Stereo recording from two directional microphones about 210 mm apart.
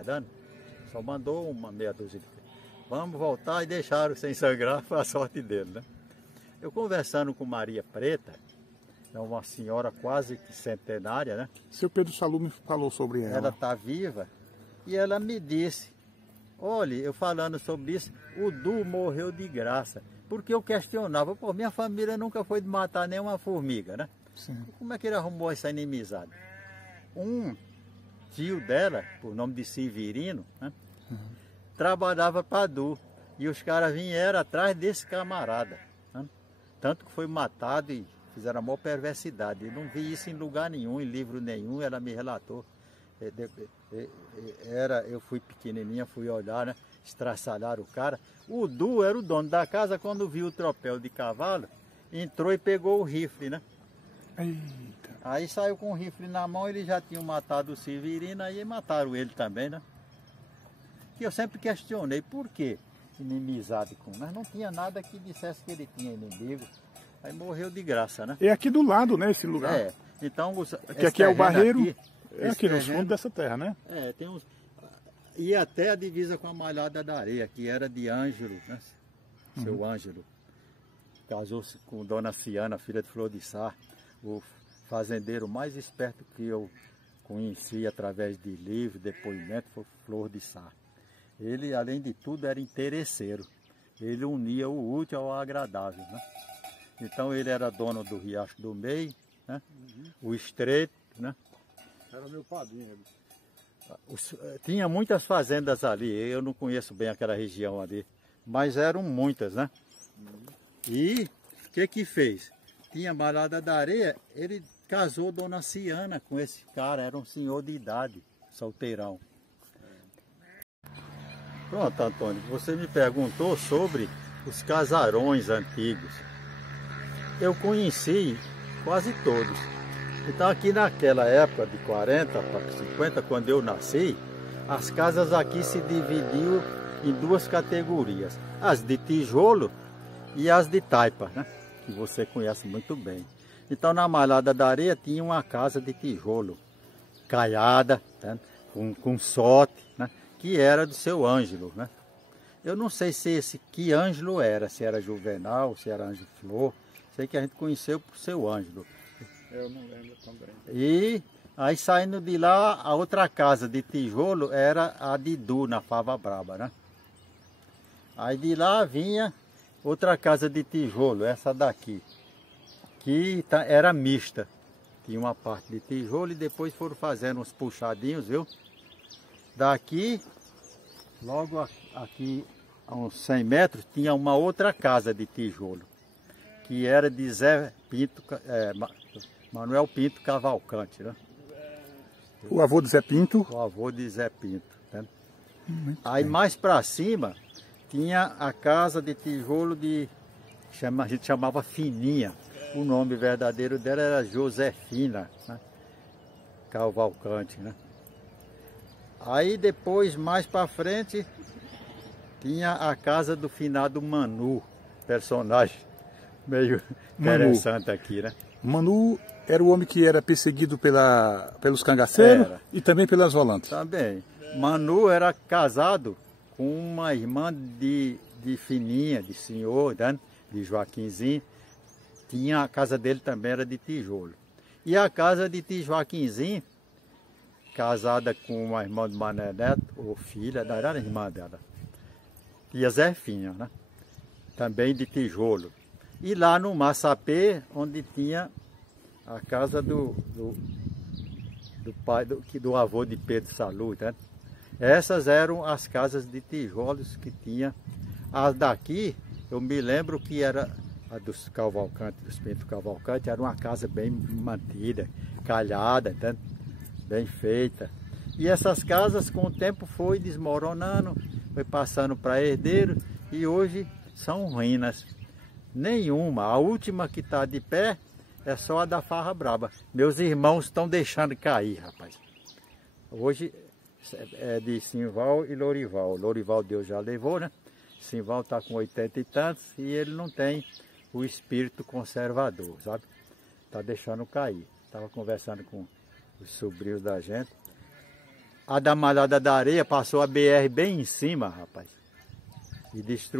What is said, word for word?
Dando? Só mandou uma meia dúzia de... Vamos voltar e deixaram sem sangrar, foi a sorte dele, né? Eu conversando com Maria Preta, é uma senhora quase que centenária, né? Seu Pedro Salume falou sobre ela. Ela está viva e ela me disse, olha, eu falando sobre isso, o Du morreu de graça. Porque eu questionava, pô, minha família nunca foi de matar nenhuma formiga, né? Sim. Como é que ele arrumou essa inimizade? Um tio dela, por nome de Severino, né? Uhum. Trabalhava para Du. E os caras vieram atrás desse camarada, né? Tanto que foi matado e fizeram a maior perversidade. Eu não vi isso em lugar nenhum, em livro nenhum, ela me relatou. Era, eu fui pequenininha, fui olhar, né? Estraçalharam o cara. O Du era o dono da casa, quando viu o tropel de cavalo, entrou e pegou o rifle, né? Eita. Aí saiu com o rifle na mão, ele já tinha matado o Severino, aí mataram ele também, né? E eu sempre questionei, por que inimizade com? Mas não tinha nada que dissesse que ele tinha inimigo. Aí morreu de graça, né? É aqui do lado, né, esse lugar? É, então... Os, aqui, aqui é o barreiro, aqui, é aqui nos fundos dessa terra, né? É, tem uns... E até a divisa com a Malhada da Areia, que era de Ângelo, né? Seu uhum. Ângelo. Casou-se com Dona Ciana, filha de Flor de Sá, o fazendeiro mais esperto que eu conheci através de livro, depoimento, foi Flor de Sá. Ele, além de tudo, era interesseiro. Ele unia o útil ao agradável, né? Então ele era dono do Riacho do Meio, né? Uhum. O Estreito, né? Era meu padrinho. Os, tinha muitas fazendas ali, eu não conheço bem aquela região ali, mas eram muitas, né? Uhum. E o que que fez? Tinha Malhada da Areia, ele casou Dona Ciana com esse cara, era um senhor de idade, solteirão. Pronto, Antônio, você me perguntou sobre os casarões antigos. Eu conheci quase todos. Então aqui naquela época de quarenta para cinquenta, quando eu nasci, as casas aqui se dividiam em duas categorias. As de tijolo e as de taipa, né? Que você conhece muito bem. Então na Malhada da Areia tinha uma casa de tijolo, caiada, né? com, com sorte, né? Que era do seu Ângelo, né? Eu não sei se esse que Ângelo era, se era Juvenal, se era Ângelo Flor. Sei que a gente conheceu por seu Ângelo. Eu não lembro também. E aí saindo de lá, a outra casa de tijolo era a de Du, na Fava Braba, né? Aí de lá vinha outra casa de tijolo, essa daqui, que era mista. Tinha uma parte de tijolo e depois foram fazendo uns puxadinhos, viu? Daqui, logo aqui a uns cem metros, tinha uma outra casa de tijolo, que era de Zé Pinto, é, Manuel Pinto Cavalcante, né? O avô do Zé Pinto? O avô de Zé Pinto. Né? Aí bem. Mais para cima tinha a casa de tijolo de, chama, a gente chamava Fininha. O nome verdadeiro dela era Josefina, né? Cavalcante, né? Aí depois, mais para frente, tinha a casa do finado Manu, personagem meio Manu. Interessante aqui, né? Manu era o homem que era perseguido pela, pelos cangaceiros era. E também pelas volantes. Também. Manu era casado com uma irmã de, de Fininha, de senhor, né? De Joaquinzinho. Tinha a casa dele também era de tijolo. E a casa de Tio Joaquinzinho, casada com uma irmã de Mané Neto, ou filha, era a irmã dela. E a Zefinha, né? Também de tijolo. E lá no Massapê, onde tinha a casa do, do, do pai, do, do avô de Pedro Salud, né? Essas eram as casas de tijolos que tinha. As daqui, eu me lembro que era a dos Cavalcante, dos Pinto Cavalcante, era uma casa bem mantida, calhada, né? Bem feita. E essas casas com o tempo foi desmoronando, foi passando para herdeiro e hoje são ruínas. Nenhuma. A última que está de pé é só a da Farra Braba. Meus irmãos estão deixando cair, rapaz. Hoje é de Simval e Lorival. Lorival Deus já levou, né? Simval está com oitenta e tantos e ele não tem o espírito conservador, sabe? Está deixando cair. Estava conversando com os sobrinhos da gente. A da Malhada da Areia passou a B R bem em cima, rapaz. E destruiu.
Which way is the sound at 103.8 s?
Centre (ahead or behind).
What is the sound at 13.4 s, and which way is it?
Speech, centre (ahead or behind).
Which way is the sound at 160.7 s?
Centre (ahead or behind).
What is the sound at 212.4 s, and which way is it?
Speech, centre (ahead or behind).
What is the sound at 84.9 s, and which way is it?
Speech, 5° left (ahead or behind).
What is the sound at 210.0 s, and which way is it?
Speech, 5° left (ahead or behind).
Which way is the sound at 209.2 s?
5° left (ahead or behind).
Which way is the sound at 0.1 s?
Centre (ahead or behind).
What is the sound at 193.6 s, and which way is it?
Speech, centre (ahead or behind).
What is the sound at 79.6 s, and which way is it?
Speech, 55° right (ahead or behind).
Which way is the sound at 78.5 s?
35° right (ahead or behind).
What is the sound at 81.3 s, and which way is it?
Speech, 30° right (ahead or behind).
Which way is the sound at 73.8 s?
30° right (ahead or behind).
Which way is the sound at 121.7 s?
Centre (ahead or behind).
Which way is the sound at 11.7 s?
25° left (ahead or behind).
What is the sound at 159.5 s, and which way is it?
Speech, 40° right (ahead or behind).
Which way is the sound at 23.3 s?
5° left (ahead or behind).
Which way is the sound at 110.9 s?
45° left (ahead or behind).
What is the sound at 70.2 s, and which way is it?
Speech, centre (ahead or behind).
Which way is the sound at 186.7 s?
5° left (ahead or behind).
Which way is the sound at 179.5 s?
Centre (ahead or behind).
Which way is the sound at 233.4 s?
5° left (ahead or behind).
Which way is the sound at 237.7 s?
5° left (ahead or behind).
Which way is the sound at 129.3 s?
50° right (ahead or behind).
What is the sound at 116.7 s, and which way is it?
Speech, 30° left (ahead or behind).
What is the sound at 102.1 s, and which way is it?
Speech, 25° right (ahead or behind).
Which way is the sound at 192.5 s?
15° left (ahead or behind).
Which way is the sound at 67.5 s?
Centre (ahead or behind).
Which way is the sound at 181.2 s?
Centre (ahead or behind).